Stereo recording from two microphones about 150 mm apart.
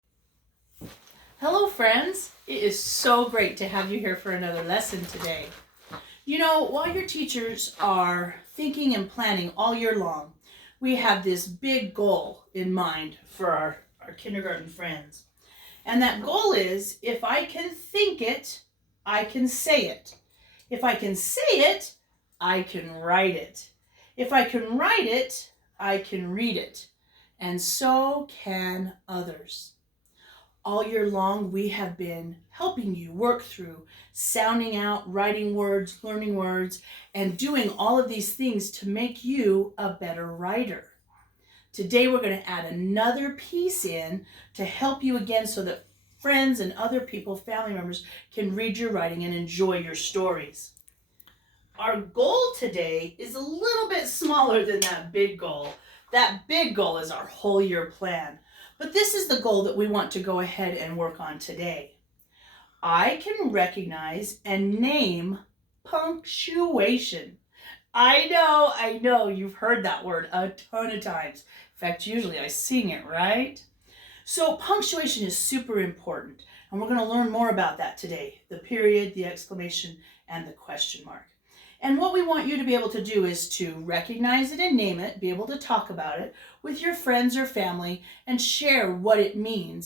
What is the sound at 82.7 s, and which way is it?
Speech, 15° right (ahead or behind).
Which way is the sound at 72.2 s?
20° right (ahead or behind).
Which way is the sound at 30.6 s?
20° right (ahead or behind).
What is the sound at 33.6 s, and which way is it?
Speech, 20° right (ahead or behind).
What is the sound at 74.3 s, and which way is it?
Speech, 20° right (ahead or behind).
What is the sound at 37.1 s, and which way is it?
Speech, 20° right (ahead or behind).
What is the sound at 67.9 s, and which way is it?
A woman's voice, 20° right (ahead or behind).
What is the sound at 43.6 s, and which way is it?
Speech, 20° right (ahead or behind).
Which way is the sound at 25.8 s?
20° right (ahead or behind).